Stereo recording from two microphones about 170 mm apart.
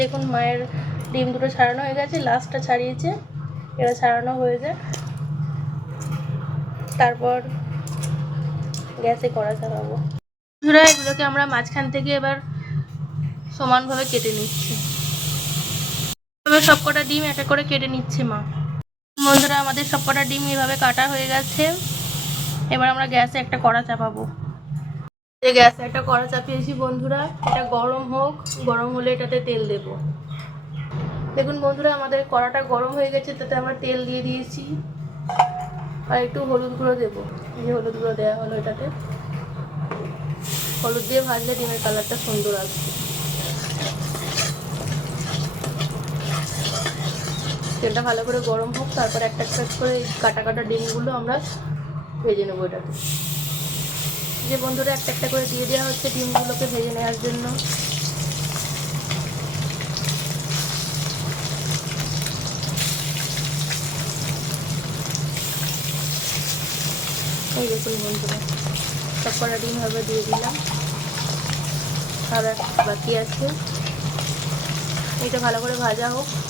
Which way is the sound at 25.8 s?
15° right (ahead or behind).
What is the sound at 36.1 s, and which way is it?
A man's voice, 20° right (ahead or behind).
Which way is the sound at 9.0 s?
Centre (ahead or behind).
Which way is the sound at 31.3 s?
15° right (ahead or behind).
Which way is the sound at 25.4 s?
Centre (ahead or behind).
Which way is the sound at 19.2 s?
Centre (ahead or behind).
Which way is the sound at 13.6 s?
Centre (ahead or behind).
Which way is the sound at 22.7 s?
Centre (ahead or behind).